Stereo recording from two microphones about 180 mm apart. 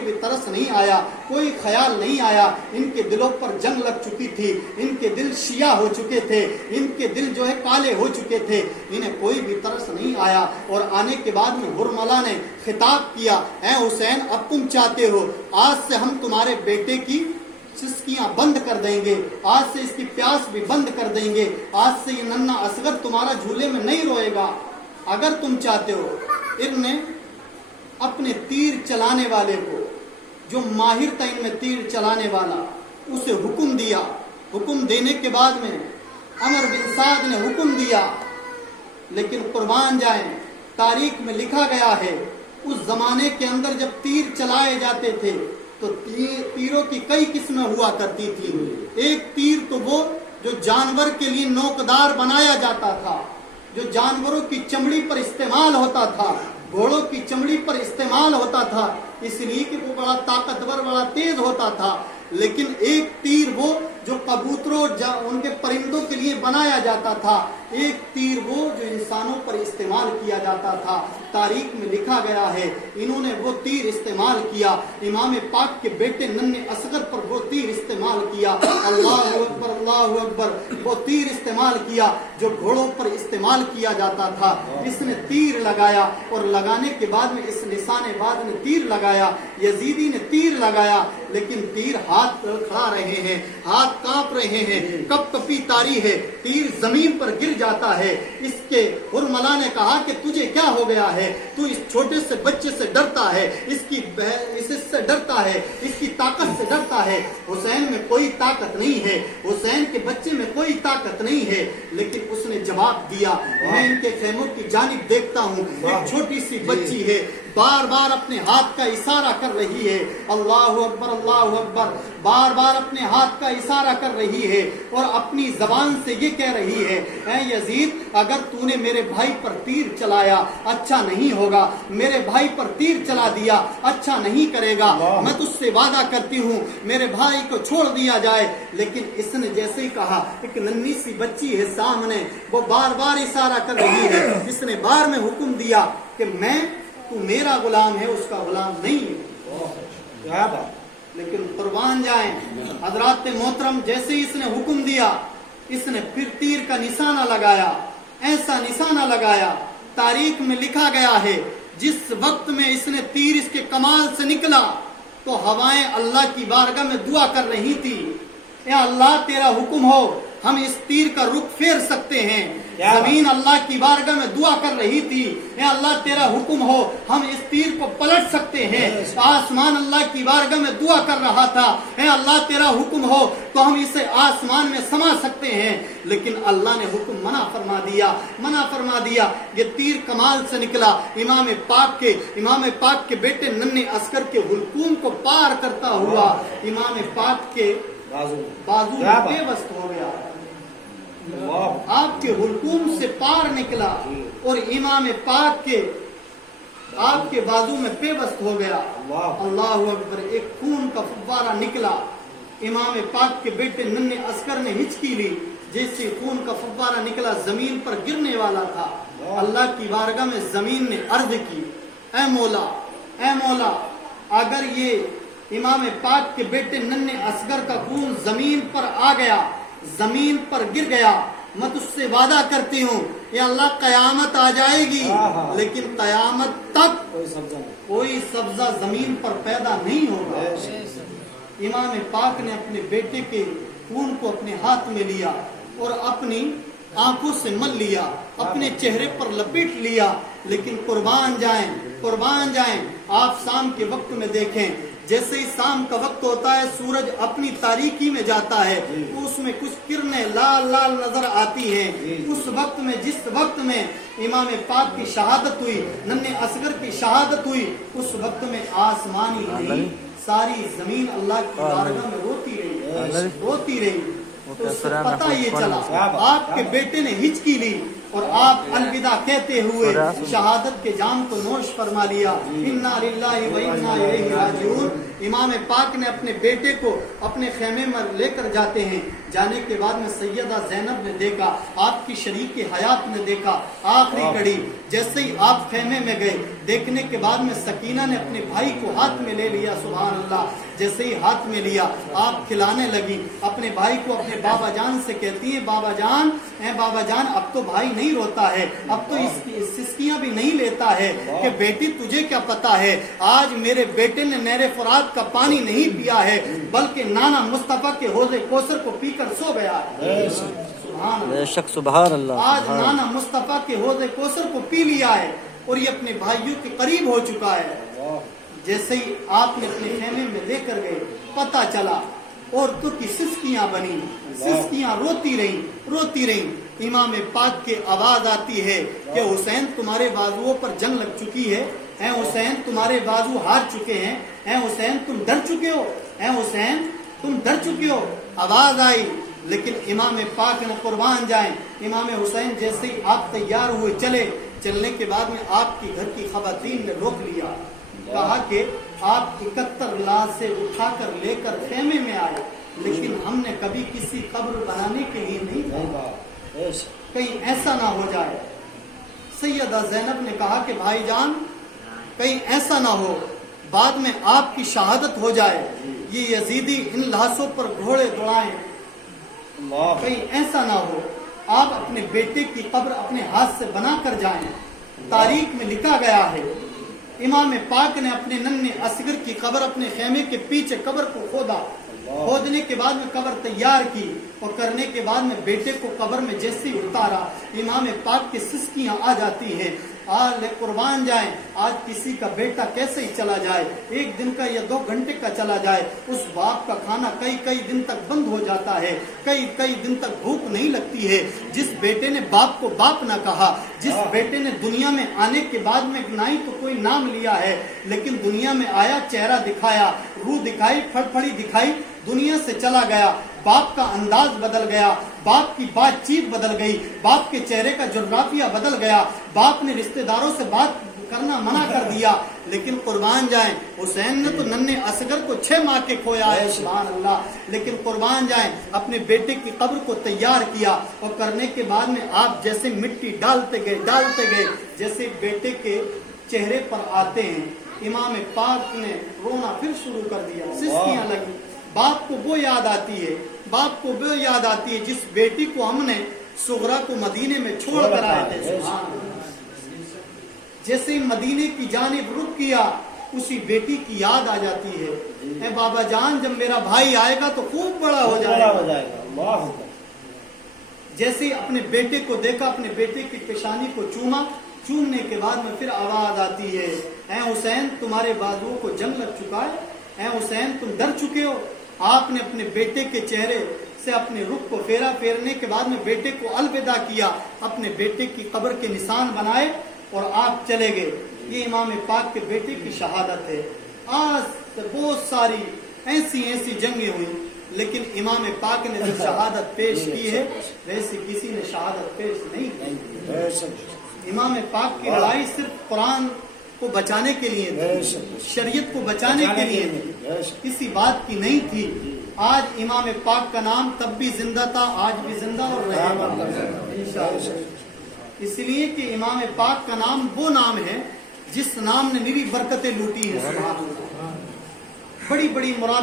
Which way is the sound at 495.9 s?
15° left (ahead or behind).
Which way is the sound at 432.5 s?
15° left (ahead or behind).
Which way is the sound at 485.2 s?
15° left (ahead or behind).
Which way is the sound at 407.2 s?
15° left (ahead or behind).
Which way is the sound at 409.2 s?
15° left (ahead or behind).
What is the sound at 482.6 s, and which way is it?
A man's voice, 15° left (ahead or behind).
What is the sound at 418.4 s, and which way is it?
A man's voice, 15° left (ahead or behind).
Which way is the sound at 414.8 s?
15° left (ahead or behind).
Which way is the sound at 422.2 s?
15° left (ahead or behind).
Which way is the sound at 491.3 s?
15° left (ahead or behind).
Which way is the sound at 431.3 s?
15° left (ahead or behind).